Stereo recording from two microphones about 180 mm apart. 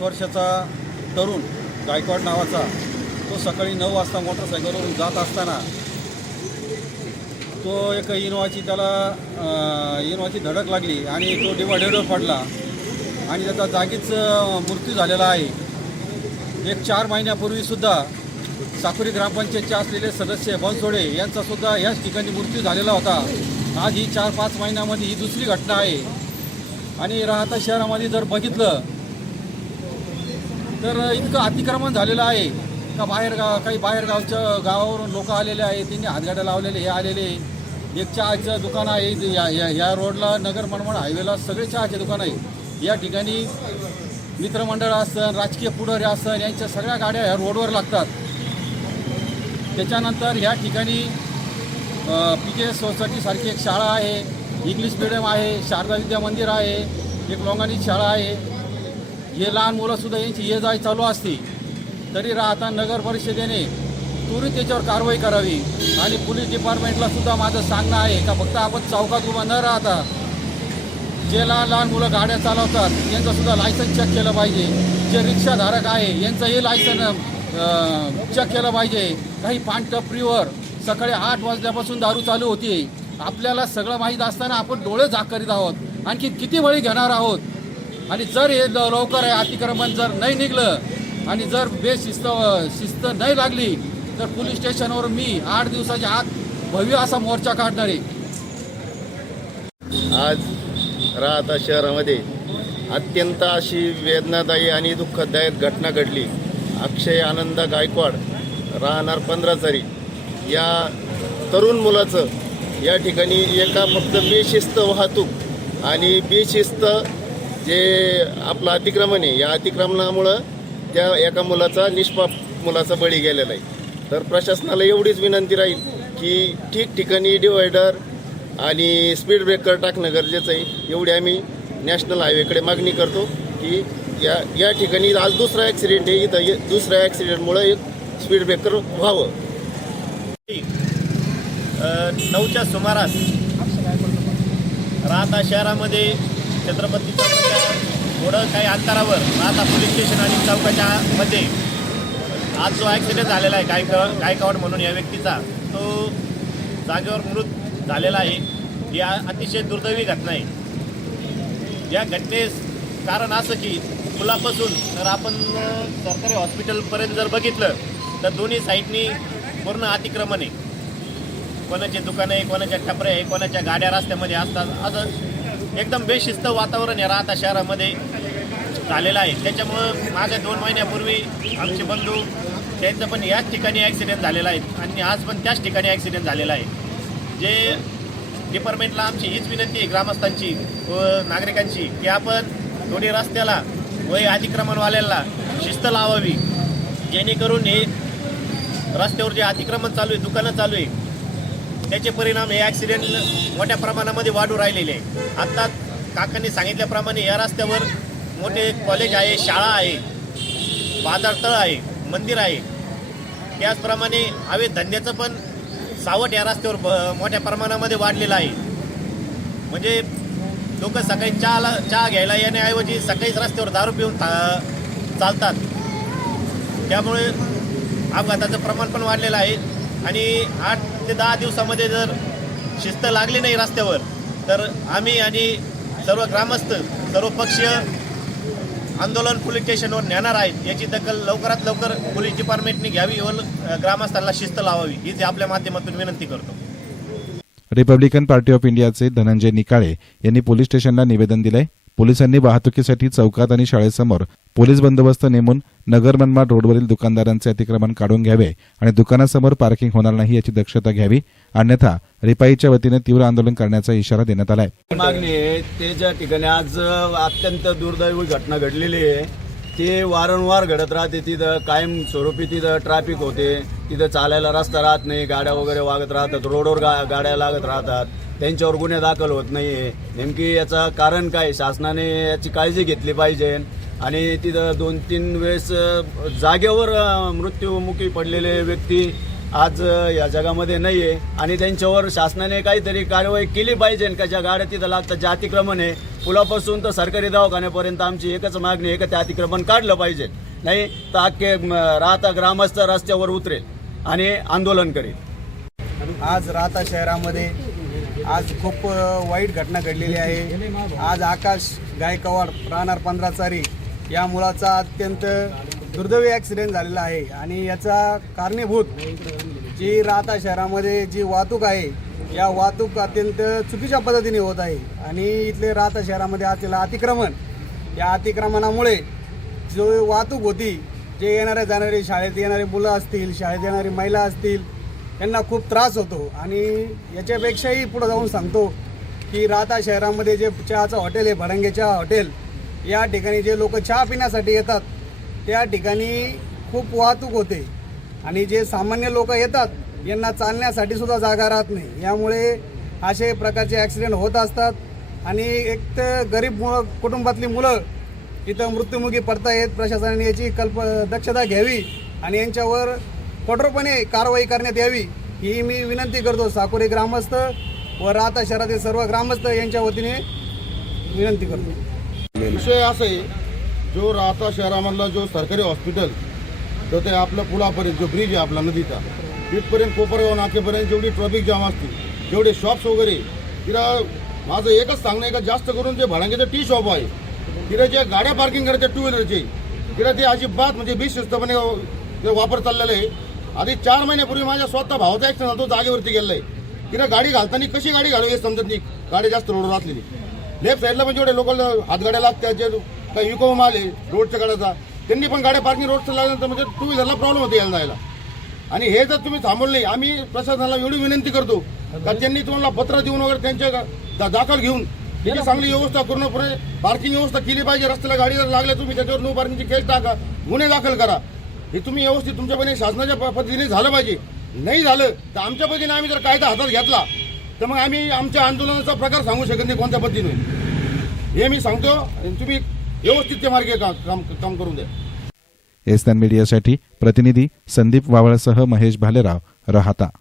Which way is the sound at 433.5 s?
10° left (ahead or behind).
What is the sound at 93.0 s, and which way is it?
Speech, 5° left (ahead or behind).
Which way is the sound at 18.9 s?
5° left (ahead or behind).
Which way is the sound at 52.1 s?
Centre (ahead or behind).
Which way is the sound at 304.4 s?
35° left (ahead or behind).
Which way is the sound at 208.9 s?
5° left (ahead or behind).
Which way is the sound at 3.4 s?
5° left (ahead or behind).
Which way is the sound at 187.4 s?
30° left (ahead or behind).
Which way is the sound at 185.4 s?
30° left (ahead or behind).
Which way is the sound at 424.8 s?
15° left (ahead or behind).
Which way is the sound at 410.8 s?
40° left (ahead or behind).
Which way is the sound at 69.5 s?
5° left (ahead or behind).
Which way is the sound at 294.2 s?
35° left (ahead or behind).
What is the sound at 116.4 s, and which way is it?
Speech, centre (ahead or behind).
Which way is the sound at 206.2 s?
5° left (ahead or behind).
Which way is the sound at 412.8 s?
15° left (ahead or behind).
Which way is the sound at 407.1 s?
40° left (ahead or behind).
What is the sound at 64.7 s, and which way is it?
A man's voice, 5° left (ahead or behind).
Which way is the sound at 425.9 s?
40° left (ahead or behind).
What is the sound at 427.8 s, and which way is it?
Speech, 40° left (ahead or behind).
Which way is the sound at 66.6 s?
Centre (ahead or behind).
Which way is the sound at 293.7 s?
10° left (ahead or behind).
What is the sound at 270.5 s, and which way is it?
Speech, 15° left (ahead or behind).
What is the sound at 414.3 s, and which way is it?
Speech, 40° left (ahead or behind).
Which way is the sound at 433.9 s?
35° left (ahead or behind).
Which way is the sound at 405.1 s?
40° left (ahead or behind).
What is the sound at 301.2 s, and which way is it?
Speech, 10° left (ahead or behind).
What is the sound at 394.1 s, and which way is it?
Speech, 40° left (ahead or behind).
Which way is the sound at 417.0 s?
40° left (ahead or behind).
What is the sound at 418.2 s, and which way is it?
A man's voice, 15° left (ahead or behind).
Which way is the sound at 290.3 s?
10° left (ahead or behind).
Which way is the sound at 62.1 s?
Centre (ahead or behind).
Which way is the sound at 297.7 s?
35° left (ahead or behind).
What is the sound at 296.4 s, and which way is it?
Speech, 10° left (ahead or behind).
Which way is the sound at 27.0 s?
Centre (ahead or behind).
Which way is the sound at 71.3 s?
5° left (ahead or behind).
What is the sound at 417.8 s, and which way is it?
Speech, 40° left (ahead or behind).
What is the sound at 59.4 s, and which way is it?
A man's voice, 5° left (ahead or behind).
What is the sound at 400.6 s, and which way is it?
A man's voice, 15° left (ahead or behind).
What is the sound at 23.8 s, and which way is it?
Speech, centre (ahead or behind).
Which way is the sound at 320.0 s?
10° left (ahead or behind).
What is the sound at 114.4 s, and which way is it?
Speech, centre (ahead or behind).